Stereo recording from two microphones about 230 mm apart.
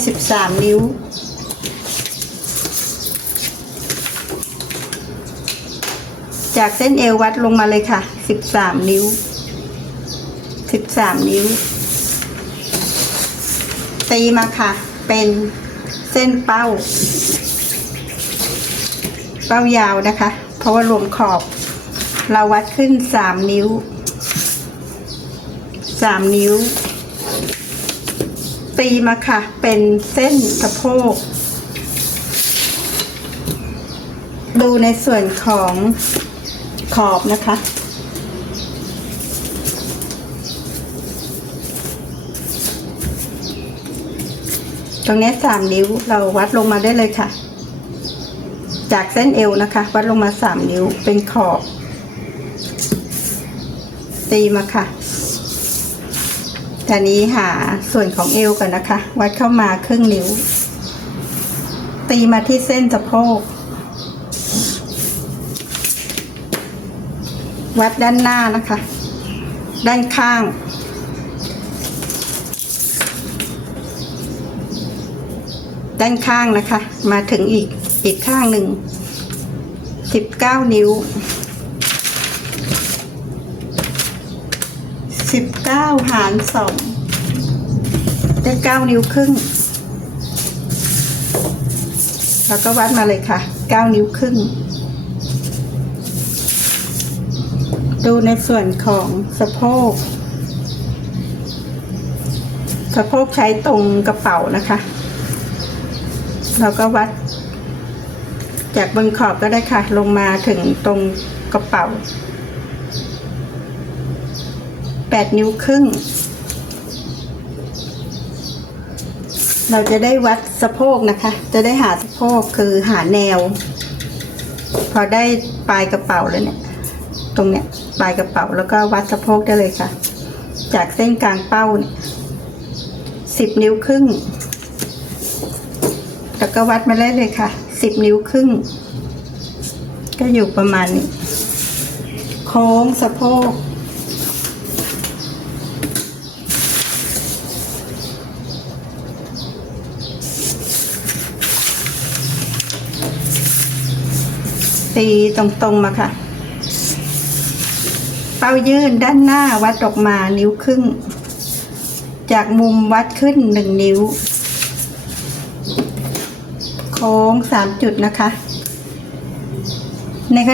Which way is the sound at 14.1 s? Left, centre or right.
Centre.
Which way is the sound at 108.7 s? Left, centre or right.
Centre.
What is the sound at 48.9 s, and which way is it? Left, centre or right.
Speech, centre.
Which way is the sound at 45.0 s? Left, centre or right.
Centre.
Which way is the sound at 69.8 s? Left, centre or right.
Centre.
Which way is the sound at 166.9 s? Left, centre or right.
Centre.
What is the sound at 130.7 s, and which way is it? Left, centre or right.
Speech, centre.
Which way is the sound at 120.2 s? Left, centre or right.
Centre.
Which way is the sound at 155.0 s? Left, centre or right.
Centre.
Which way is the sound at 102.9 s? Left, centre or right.
Centre.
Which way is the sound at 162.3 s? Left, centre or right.
Centre.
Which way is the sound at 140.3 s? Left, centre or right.
Centre.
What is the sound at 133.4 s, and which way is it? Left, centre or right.
Speech, centre.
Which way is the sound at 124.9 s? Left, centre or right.
Centre.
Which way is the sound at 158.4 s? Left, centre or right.
Centre.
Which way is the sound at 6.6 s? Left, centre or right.
Centre.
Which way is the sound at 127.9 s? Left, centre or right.
Centre.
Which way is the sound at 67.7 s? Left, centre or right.
Centre.